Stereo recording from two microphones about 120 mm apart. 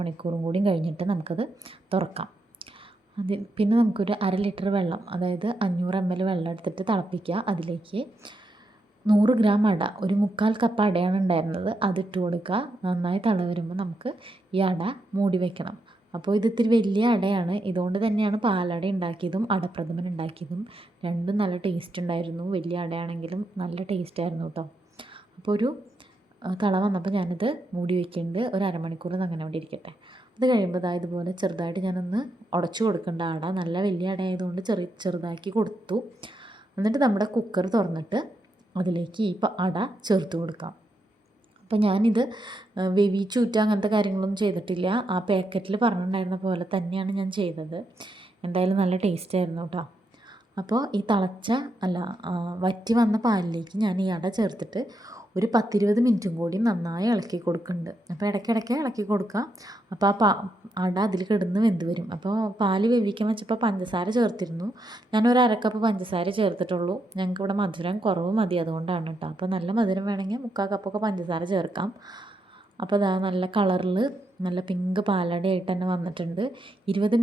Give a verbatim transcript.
മണിക്കൂറും കൂടി കഴിഞ്ഞിട്ട് നമുക്കത് തുറക്കാം. അത് പിന്നെ നമുക്കൊരു അര ലിറ്റർ വെള്ളം, അതായത് അഞ്ഞൂറ് എം എൽ വെള്ളം എടുത്തിട്ട് തിളപ്പിക്കുക. അതിലേക്ക് നൂറ് ഗ്രാം അട, ഒരു മുക്കാൽ കപ്പ് അടയാണ് ഉണ്ടായിരുന്നത്, അതിട്ട് കൊടുക്കുക. നന്നായി തിള വരുമ്പോൾ നമുക്ക് ഈ അട മൂടി വയ്ക്കണം. അപ്പോൾ ഇത് ഇത്തിരി വലിയ അടയാണ്, ഇതുകൊണ്ട് തന്നെയാണ് പാലട ഉണ്ടാക്കിയതും അടപ്രഥമൻ ഉണ്ടാക്കിയതും രണ്ടും നല്ല ടേസ്റ്റ് ഉണ്ടായിരുന്നു. വലിയ അടയാണെങ്കിലും നല്ല ടേസ്റ്റ് ആയിരുന്നു കേട്ടോ. അപ്പോൾ ഒരു തിള വന്നപ്പോൾ ഞാനിത് മൂടി വയ്ക്കുന്നുണ്ട്. ഒരു അരമണിക്കൂർ അങ്ങനെ അവിടെ ഇരിക്കട്ടെ. അത് കഴിയുമ്പോൾ ഇതുപോലെ ചെറുതായിട്ട് ഞാനൊന്ന് ഉടച്ചു കൊടുക്കേണ്ട അട, നല്ല വലിയ അട ആയതുകൊണ്ട് ചെറു ചെറുതാക്കി കൊടുത്തു. എന്നിട്ട് നമ്മുടെ കുക്കർ തുറന്നിട്ട് അതിലേക്ക് ഈ അട ചേർത്ത് കൊടുക്കാം. അപ്പോൾ ഞാനിത് വേവിച്ചൂറ്റ അങ്ങനത്തെ കാര്യങ്ങളൊന്നും ചെയ്തിട്ടില്ല. ആ പാക്കറ്റിൽ പറഞ്ഞിട്ടുണ്ടായിരുന്ന പോലെ തന്നെയാണ് ഞാൻ ചെയ്തത്. എന്തായാലും നല്ല ടേസ്റ്റ് ആയിരുന്നു കേട്ടോ. അപ്പോൾ ഈ തിളച്ച അല്ല വറ്റി വന്ന പാലിലേക്ക് ഞാൻ ഈ അട ചേർത്തിട്ട് ഒരു പത്തിരുപത് മിനിറ്റും കൂടി നന്നായി ഇളക്കി കൊടുക്കുന്നുണ്ട്. അപ്പോൾ ഇടയ്ക്കിടയ്ക്ക് ഇളക്കി കൊടുക്കുക. അപ്പോൾ ആ പാ അട അതിൽ കിടന്ന് വെന്ത് വരും. അപ്പോൾ പാല് വേവിക്കാൻ വെച്ചപ്പോൾ പഞ്ചസാര ചേർത്തിരുന്നു. ഞാനൊരു അരക്കപ്പ് പഞ്ചസാര ചേർത്തിട്ടുള്ളൂ. ഞങ്ങൾക്ക് ഇവിടെ മധുരം കുറവ് മതി, അതുകൊണ്ടാണ് കേട്ടോ. അപ്പോൾ നല്ല മധുരം വേണമെങ്കിൽ മുക്കാൽ കപ്പൊക്കെ പഞ്ചസാര ചേർക്കാം. അപ്പോൾ അതാ നല്ല കളറിൽ നല്ല പിങ്ക് പാലടയായിട്ട് തന്നെ വന്നിട്ടുണ്ട്. ഇരുപത്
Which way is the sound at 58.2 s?
35° right (ahead or behind).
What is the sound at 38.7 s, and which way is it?
A woman's voice, 40° right (ahead or behind).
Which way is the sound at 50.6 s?
35° right (ahead or behind).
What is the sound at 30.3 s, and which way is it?
A woman's voice, 35° right (ahead or behind).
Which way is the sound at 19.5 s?
45° right (ahead or behind).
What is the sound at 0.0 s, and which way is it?
A woman's voice, 45° right (ahead or behind).